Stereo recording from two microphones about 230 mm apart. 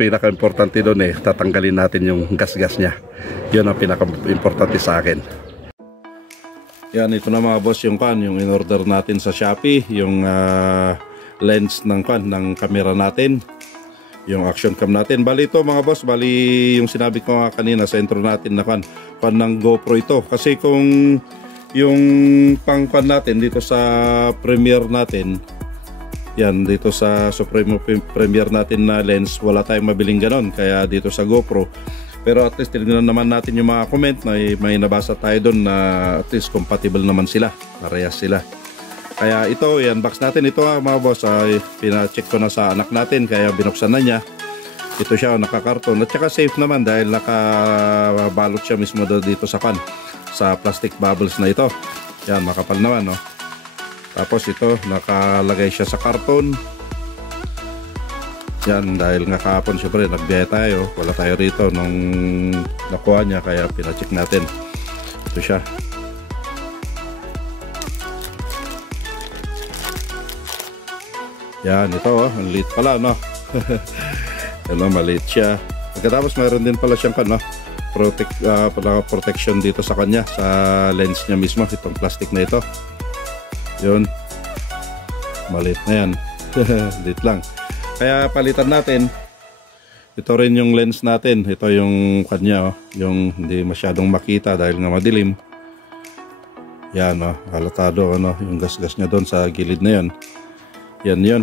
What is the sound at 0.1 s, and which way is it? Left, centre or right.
Speech, centre.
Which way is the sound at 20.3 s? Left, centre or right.
Left.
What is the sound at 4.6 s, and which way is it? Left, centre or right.
Speech, centre.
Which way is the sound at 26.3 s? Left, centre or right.
Left.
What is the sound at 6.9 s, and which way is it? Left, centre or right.
Speech, left.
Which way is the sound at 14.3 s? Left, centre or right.
Left.